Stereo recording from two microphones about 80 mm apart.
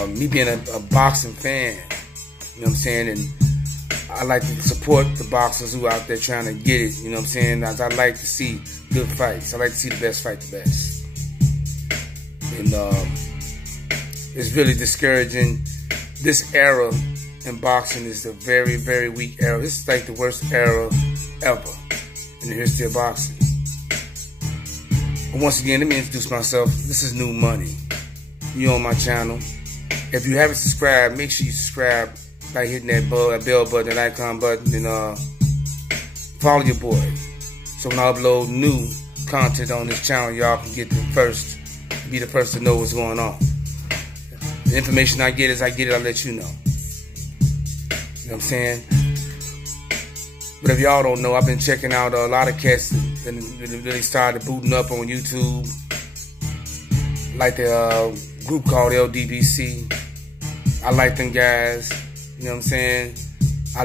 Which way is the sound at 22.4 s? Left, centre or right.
Right.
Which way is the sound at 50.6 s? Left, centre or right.
Centre.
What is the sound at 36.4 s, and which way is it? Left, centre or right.
Speech, right.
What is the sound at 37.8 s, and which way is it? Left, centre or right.
Speech, right.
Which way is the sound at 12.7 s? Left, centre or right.
Centre.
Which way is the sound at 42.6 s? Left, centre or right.
Right.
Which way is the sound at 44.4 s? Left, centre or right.
Right.